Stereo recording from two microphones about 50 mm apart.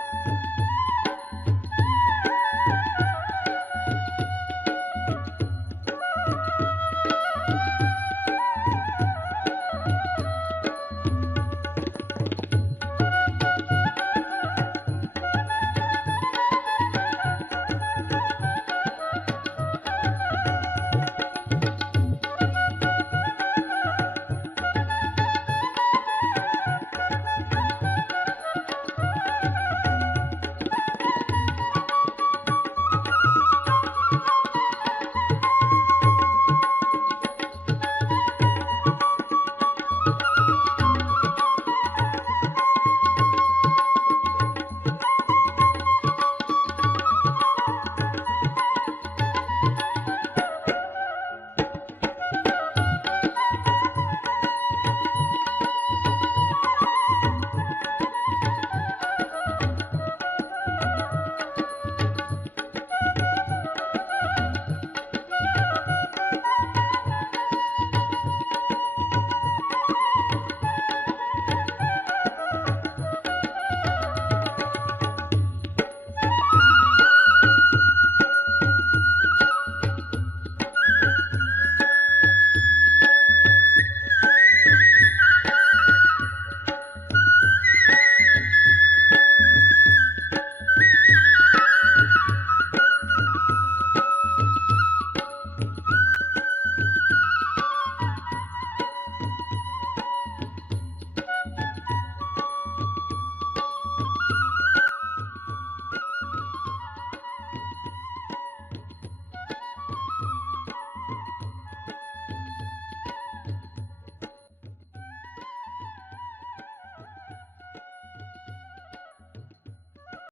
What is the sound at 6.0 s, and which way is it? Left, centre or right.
Music, left.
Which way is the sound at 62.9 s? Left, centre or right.
Left.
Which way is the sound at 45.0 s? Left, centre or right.
Left.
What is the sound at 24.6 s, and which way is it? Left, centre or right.
Music, left.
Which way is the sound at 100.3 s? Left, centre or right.
Left.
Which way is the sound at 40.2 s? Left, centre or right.
Left.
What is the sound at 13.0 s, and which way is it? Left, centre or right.
Music, left.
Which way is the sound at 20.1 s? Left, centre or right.
Left.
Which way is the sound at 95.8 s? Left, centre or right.
Left.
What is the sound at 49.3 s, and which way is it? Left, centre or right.
Music, left.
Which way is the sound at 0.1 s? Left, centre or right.
Left.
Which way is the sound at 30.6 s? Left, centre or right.
Left.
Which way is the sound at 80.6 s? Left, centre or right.
Left.